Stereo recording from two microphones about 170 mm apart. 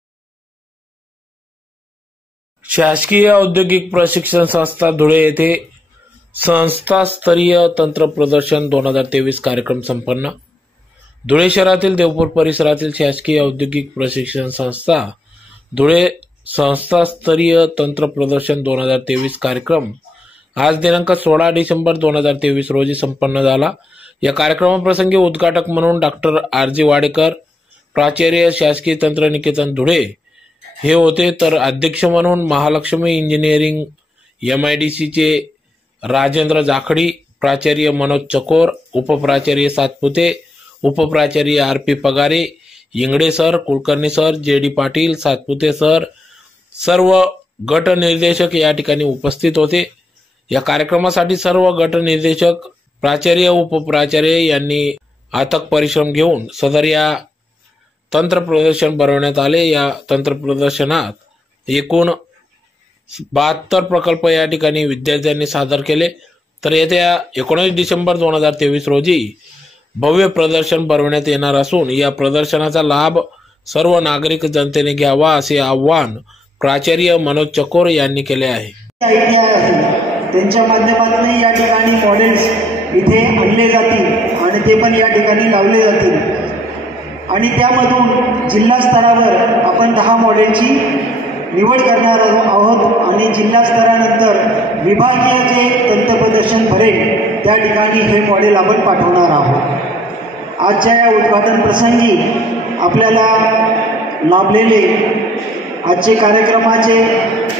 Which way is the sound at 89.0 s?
30° right (ahead or behind).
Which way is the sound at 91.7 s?
30° right (ahead or behind).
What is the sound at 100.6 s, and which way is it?
A man's voice, 30° right (ahead or behind).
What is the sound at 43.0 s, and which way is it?
A man's voice, 5° right (ahead or behind).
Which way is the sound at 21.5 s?
10° right (ahead or behind).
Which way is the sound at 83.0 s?
30° right (ahead or behind).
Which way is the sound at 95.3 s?
30° right (ahead or behind).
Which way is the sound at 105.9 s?
30° right (ahead or behind).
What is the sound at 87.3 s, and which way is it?
A man's voice, 30° right (ahead or behind).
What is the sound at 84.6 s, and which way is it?
A man's voice, 30° right (ahead or behind).